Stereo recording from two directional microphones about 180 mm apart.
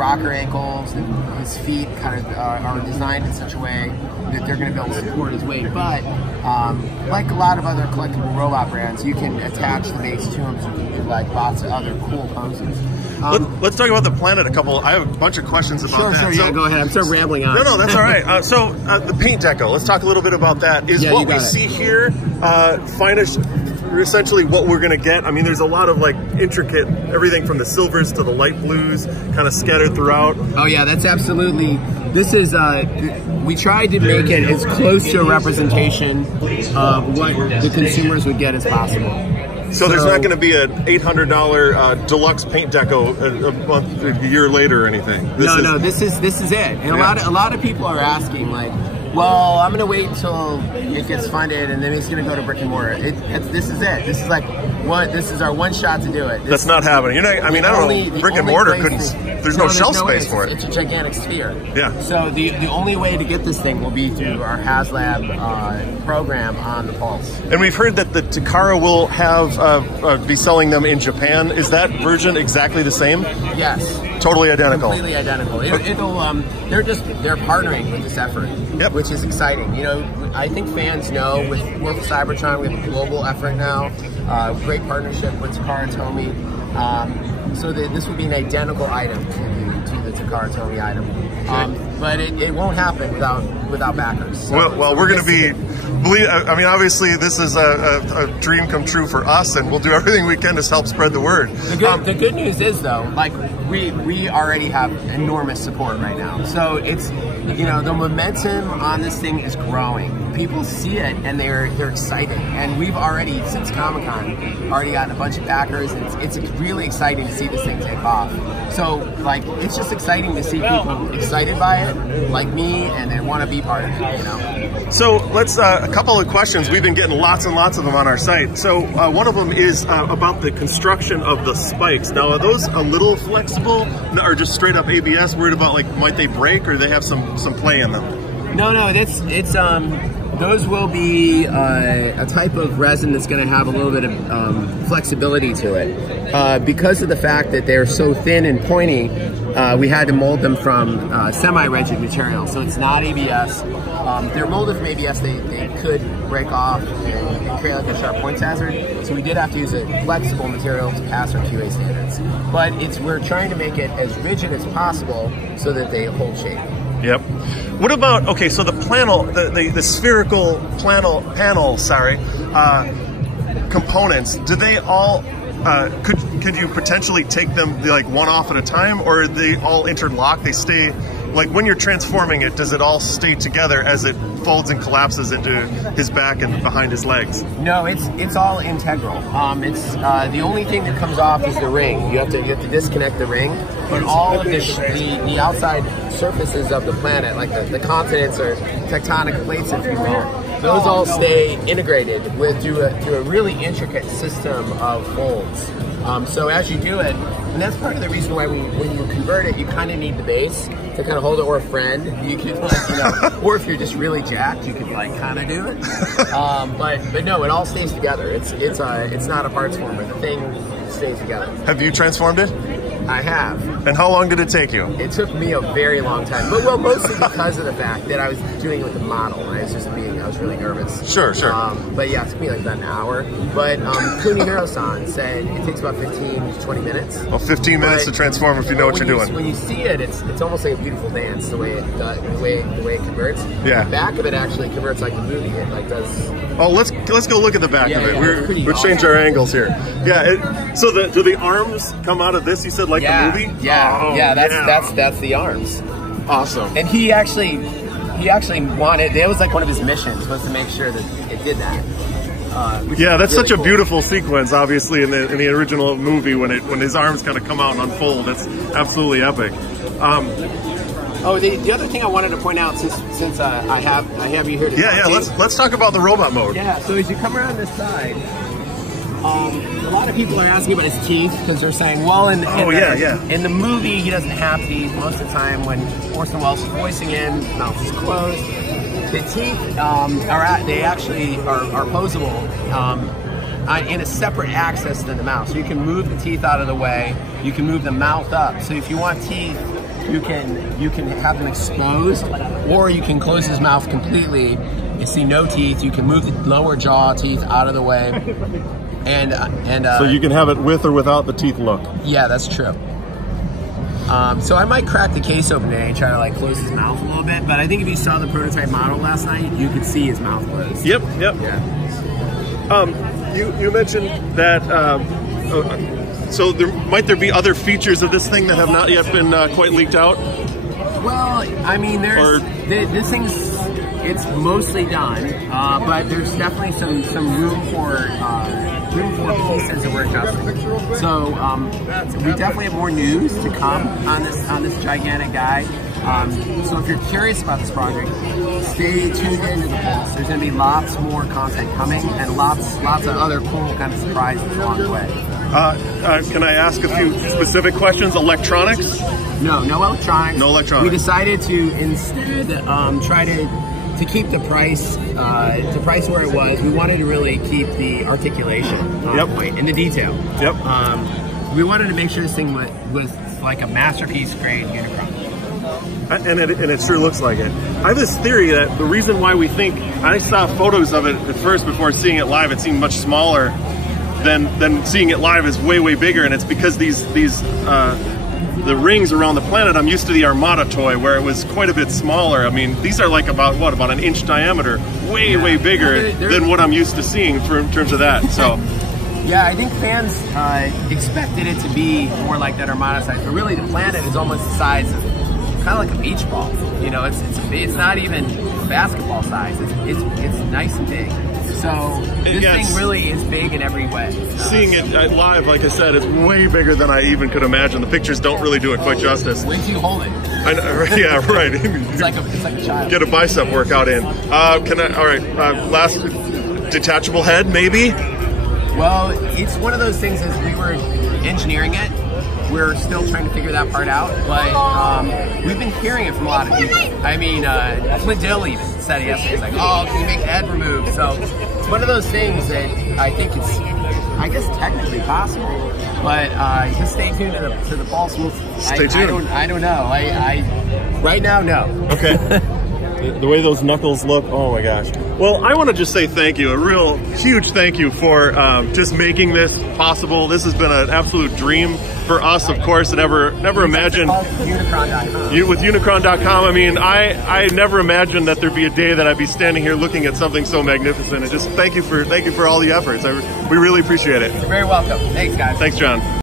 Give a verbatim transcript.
Rocker ankles and his feet kind of uh, are designed in such a way that they're going to be able to support his weight. But um, like a lot of other collectible robot brands, you can attach the base to them so you can do like lots of other cool poses. Um, Let, let's talk about the planet a couple. I have a bunch of questions about sure, that. Sure, sure, so, yeah, go ahead. I'm still rambling on. No, no, that's all right. Uh, so uh, the paint deco, let's talk a little bit about that. Is yeah, what we it. see here uh, finished essentially what we're going to get? I mean, there's a lot of like intricate, everything from the silvers to the light blues kind of scattered throughout. Oh yeah, that's absolutely, this is, uh, we tried to make it as close to a representation of what the consumers would get as possible. So, so there's not going to be an eight hundred dollar uh, deluxe paint deco a, a month, a year later or anything. This no, is, no, this is this is it. And yeah. a lot of a lot of people are asking like, well, I'm going to wait until it gets funded and then it's going to go to brick and mortar. It, it's, this is it. This is like what this is our one shot to do it. This That's not happening. You're not. I mean, I don't only, know. Brick and mortar couldn't. That, there's no, no shelf there's no space for it. It's a gigantic sphere. Yeah. So the the only way to get this thing will be through our HasLab uh, program on the Pulse. And we've heard that the Takara will have uh, uh, be selling them in Japan. Is that version exactly the same? Yes. Totally identical. Completely identical. It, it'll. Um, they're just they're partnering with this effort. Yep. Which is exciting. You know, I think fans know with War for Cybertron we have a global effort now. Uh, great partnership with Takara Tomy. Um, so that this would be an identical item to the, to the Takara Tomy item. Um, but it, it won't happen without without backers. So, well, well, we're going to be. Believe, I mean, obviously, this is a, a, a dream come true for us, and we'll do everything we can to help spread the word. The good, um, the good news is, though, like we we already have enormous support right now. So it's, you know, the momentum on this thing is growing. People see it and they're they're excited, and we've already since Comic-Con already gotten a bunch of backers. And it's it's really exciting to see this thing take off. So like, it's just exciting to see people excited by it, like me, and they want to be part of it. You know. So let's. Uh, A couple of questions. We've been getting lots and lots of them on our site. So uh, one of them is uh, about the construction of the spikes. Now, are those a little flexible, or just straight up A B S? Worried about like might they break, or they have some some play in them? No, no. It's it's um those will be uh, a type of resin that's going to have a little bit of um, flexibility to it uh, because of the fact that they're so thin and pointy. Uh, we had to mold them from uh, semi-rigid material, so it's not A B S. Um, they're molded from A B S. They, they could break off and, and create like a sharp points hazard. So we did have to use a flexible material to pass our Q A standards. But it's we're trying to make it as rigid as possible so that they hold shape. Yep. What about okay? So the panel, the the, the spherical panel panel, sorry, uh, components. Do they all? Uh, could could you potentially take them like one off at a time, or are they all interlock? They stay like when you're transforming it. Does it all stay together as it folds and collapses into his back and behind his legs? No, it's it's all integral. Um, it's uh, the only thing that comes off is the ring. You have to you have to disconnect the ring, but all of the the, the outside surfaces of the planet, like the, the continents or tectonic plates, if you will. Those all stay integrated with through a, through a really intricate system of folds. Um, so as you do it, and that's part of the reason why we, when you convert it, you kind of need the base to kind of hold it, or a friend. You could, like, you know, or if you're just really jacked, you could like kind of do it. Um, but but no, it all stays together. It's it's a it's not a parts former. The thing stays together. Have you transformed it? I have. And how long did it take you? It took me a very long time, but well, mostly because of the fact that I was doing it with the model, and I was just being, I was really nervous. Sure, sure. Um, but yeah, it took me like about an hour. But um, Kunihiro-san said it takes about fifteen to twenty minutes. Well, fifteen minutes but to transform if you know what you're you, doing. When you see it, it's it's almost like a beautiful dance the way it does, the way the way it converts. Yeah. The back of it actually converts like a movie. It like does. Oh, let's let's go look at the back yeah, of it. Yeah, We're we'll awesome. change our angles here. Yeah. It, so the do the arms come out of this? You said like yeah, the movie? Yeah. Oh, yeah. That's yeah. that's that's the arms. Awesome. And he actually He actually wanted, that was like one of his missions, was to make sure that it did that. Uh, yeah, that's really such cool. a beautiful sequence, obviously, in the in the original movie when it when his arms kind of come out and unfold. That's absolutely epic. Um, oh, the, the other thing I wanted to point out, since since uh, I have I have you here to yeah yeah let's let's talk about the robot mode. Yeah, so as you come around this side, um, a lot of people are asking about his teeth because they're saying, well, in, in oh, the, yeah, yeah. in the movie he doesn't have teeth most of the time when Orson Welles is voicing him, mouth is closed. The teeth um, are at, they actually are, are posable um, in a separate axis than the mouth. So you can move the teeth out of the way. You can move the mouth up. So if you want teeth, you can you can have them exposed, or you can close his mouth completely. You see no teeth. You can move the lower jaw teeth out of the way, and and uh, so you can have it with or without the teeth look. Yeah, that's true. Um, so I might crack the case open today and try to like close his mouth a little bit, but I think if you saw the prototype model last night, you could see his mouth closed. Yep, yep. Yeah. Um, you you mentioned that. Um, so there might there be other features of this thing that have not yet been uh, quite leaked out? Well, I mean, there's the, this thing's it's mostly done, uh, but there's definitely some some room for. Uh, room for pieces that we're adjusting. So um, we definitely have more news to come on this on this gigantic guy. Um, so if you're curious about this project, stay tuned into the Pulse. There's going to be lots more content coming and lots lots of other cool kind of surprises along the way. Uh, uh, can I ask a few specific questions? Electronics? No, no electronics. No electronics. We decided to instead um, try to to keep the price, uh, the price where it was. We wanted to really keep the articulation on yep. point and the detail. Yep. Um, we wanted to make sure this thing was, was like a masterpiece grade Unicron. And it, and it sure looks like it. I have this theory that the reason why we think, I saw photos of it at first before seeing it live, it seemed much smaller than, than seeing it live is way, way bigger. And it's because these, these uh, the rings around the planet, I'm used to the Armada toy where it was quite a bit smaller. I mean, these are like about, what, about an inch diameter, way, yeah. way bigger they're, they're, than what I'm used to seeing for, in terms of that, so. Yeah, I think fans uh, expected it to be more like that Armada size, but really the planet is almost the size of, kind of like a beach ball. You know, it's it's, it's not even basketball size, it's, it's, it's nice and big. So this yeah, thing really is big in every way. Seeing it live, like I said, it's way bigger than I even could imagine. The pictures don't really do it quite justice. Wait till you hold it. I know, yeah, right. It's like a, it's like a child. Get a bicep workout in. Uh, can I? All right. Uh, last, detachable head, maybe. Well, it's one of those things. As we were engineering it, we're still trying to figure that part out. But um, we've been hearing it from a lot of people. I mean, uh, Clint Dill even said it yesterday. He's like, "Oh, can you make the head removed?" So. One of those things that I think it's, I guess, technically possible, but uh, just stay tuned to the to the Pulse. We'll, stay I, tuned. I don't, I don't know. I, I right now, no. Okay. the, the way those knuckles look, oh my gosh. Well, I want to just say thank you, a real huge thank you for um, just making this possible. This has been an absolute dream for us, of course. I never, never imagined. Unicron dot com. You, with Unicron dot com, I mean, I, I never imagined that there'd be a day that I'd be standing here looking at something so magnificent. And just thank you for, thank you for all the efforts. I, we really appreciate it. You're very welcome. Thanks, guys. Thanks, John.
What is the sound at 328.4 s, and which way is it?
Speech, 25° right (ahead or behind).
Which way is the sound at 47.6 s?
30° left (ahead or behind).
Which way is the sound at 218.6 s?
20° left (ahead or behind).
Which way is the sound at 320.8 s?
Centre (ahead or behind).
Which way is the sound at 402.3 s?
10° right (ahead or behind).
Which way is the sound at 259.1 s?
50° left (ahead or behind).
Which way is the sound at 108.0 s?
25° left (ahead or behind).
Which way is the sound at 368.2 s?
45° right (ahead or behind).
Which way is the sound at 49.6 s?
25° left (ahead or behind).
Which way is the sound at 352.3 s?
15° right (ahead or behind).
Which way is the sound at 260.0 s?
20° left (ahead or behind).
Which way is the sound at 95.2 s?
20° left (ahead or behind).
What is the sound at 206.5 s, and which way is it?
Speech, 20° left (ahead or behind).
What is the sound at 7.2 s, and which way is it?
Speech, 25° left (ahead or behind).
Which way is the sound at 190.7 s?
25° left (ahead or behind).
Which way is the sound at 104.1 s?
20° left (ahead or behind).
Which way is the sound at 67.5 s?
10° left (ahead or behind).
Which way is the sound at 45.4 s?
35° left (ahead or behind).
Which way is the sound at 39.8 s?
15° left (ahead or behind).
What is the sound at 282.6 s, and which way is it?
Speech, 15° left (ahead or behind).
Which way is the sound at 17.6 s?
20° left (ahead or behind).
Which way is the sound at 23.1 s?
20° left (ahead or behind).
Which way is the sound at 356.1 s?
15° right (ahead or behind).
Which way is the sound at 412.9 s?
15° right (ahead or behind).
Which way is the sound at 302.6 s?
45° right (ahead or behind).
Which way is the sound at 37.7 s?
60° left (ahead or behind).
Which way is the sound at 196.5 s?
25° left (ahead or behind).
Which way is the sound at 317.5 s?
40° right (ahead or behind).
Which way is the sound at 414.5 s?
40° right (ahead or behind).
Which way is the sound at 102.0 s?
35° left (ahead or behind).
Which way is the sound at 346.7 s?
20° right (ahead or behind).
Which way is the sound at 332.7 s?
10° right (ahead or behind).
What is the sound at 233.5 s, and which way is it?
Speech, 20° left (ahead or behind).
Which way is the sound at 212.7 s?
20° left (ahead or behind).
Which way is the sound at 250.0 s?
20° left (ahead or behind).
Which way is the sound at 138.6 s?
40° left (ahead or behind).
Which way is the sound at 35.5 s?
40° left (ahead or behind).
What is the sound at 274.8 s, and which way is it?
Speech, 20° left (ahead or behind).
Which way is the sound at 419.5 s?
25° right (ahead or behind).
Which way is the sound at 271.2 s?
40° left (ahead or behind).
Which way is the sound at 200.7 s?
25° left (ahead or behind).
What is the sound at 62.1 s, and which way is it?
Speech, 40° left (ahead or behind).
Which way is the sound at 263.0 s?
10° left (ahead or behind).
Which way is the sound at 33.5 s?
65° left (ahead or behind).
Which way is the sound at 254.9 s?
60° left (ahead or behind).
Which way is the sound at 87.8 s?
25° left (ahead or behind).